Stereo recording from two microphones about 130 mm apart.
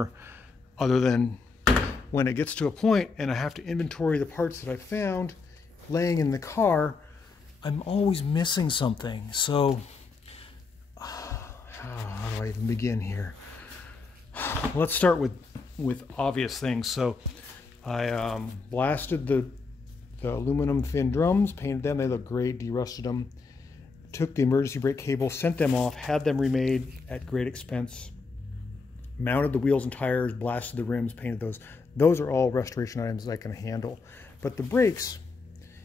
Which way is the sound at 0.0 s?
20° right (ahead or behind).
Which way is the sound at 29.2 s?
15° left (ahead or behind).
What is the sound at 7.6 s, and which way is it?
Speech, 50° left (ahead or behind).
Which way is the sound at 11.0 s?
25° left (ahead or behind).